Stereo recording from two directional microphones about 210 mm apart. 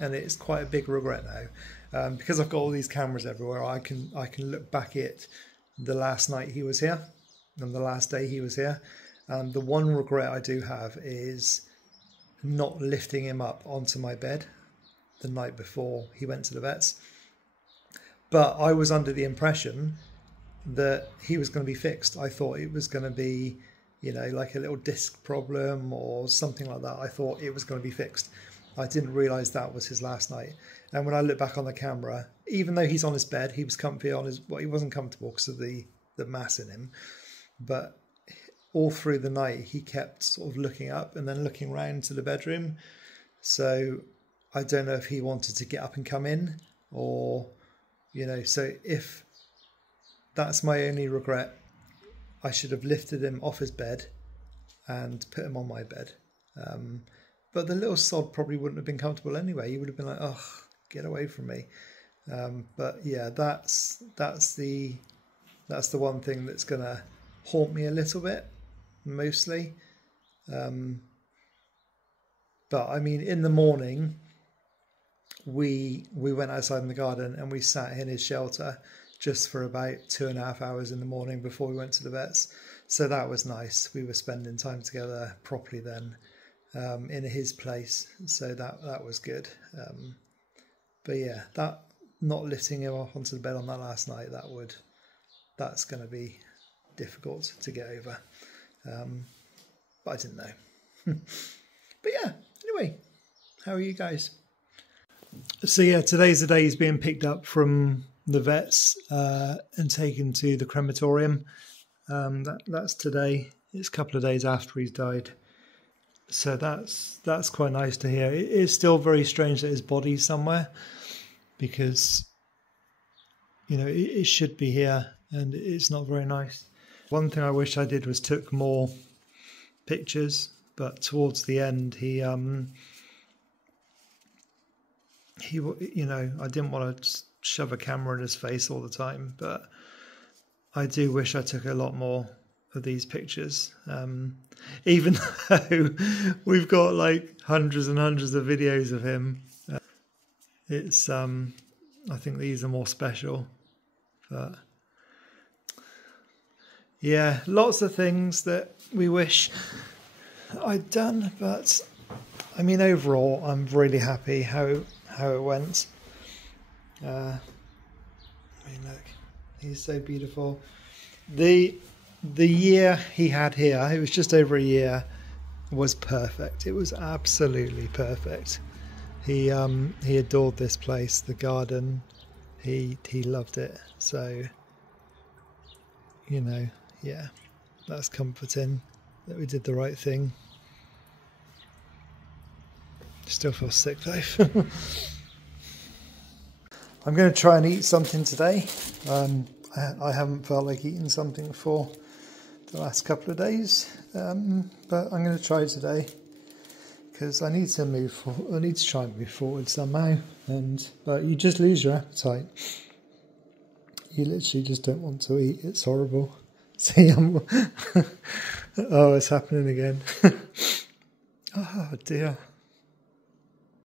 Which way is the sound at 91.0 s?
10° right (ahead or behind).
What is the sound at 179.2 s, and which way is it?
Speech, 5° left (ahead or behind).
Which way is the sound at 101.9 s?
10° right (ahead or behind).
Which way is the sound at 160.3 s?
10° right (ahead or behind).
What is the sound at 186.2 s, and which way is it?
Speech, 5° right (ahead or behind).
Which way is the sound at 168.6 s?
5° right (ahead or behind).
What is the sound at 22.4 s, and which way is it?
Speech, 10° right (ahead or behind).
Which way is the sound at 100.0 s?
10° right (ahead or behind).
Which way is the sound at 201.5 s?
15° right (ahead or behind).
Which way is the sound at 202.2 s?
15° right (ahead or behind).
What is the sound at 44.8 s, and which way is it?
Speech, 10° right (ahead or behind).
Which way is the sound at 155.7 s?
10° left (ahead or behind).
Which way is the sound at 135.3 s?
Centre (ahead or behind).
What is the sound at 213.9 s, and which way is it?
Speech, 20° right (ahead or behind).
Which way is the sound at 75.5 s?
10° right (ahead or behind).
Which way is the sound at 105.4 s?
10° left (ahead or behind).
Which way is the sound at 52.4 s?
10° right (ahead or behind).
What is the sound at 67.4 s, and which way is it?
Speech, 10° right (ahead or behind).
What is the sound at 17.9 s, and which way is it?
Speech, 10° right (ahead or behind).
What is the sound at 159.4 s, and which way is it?
Speech, 20° right (ahead or behind).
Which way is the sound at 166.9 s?
5° right (ahead or behind).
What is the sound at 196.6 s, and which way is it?
Speech, 10° right (ahead or behind).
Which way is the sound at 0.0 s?
10° right (ahead or behind).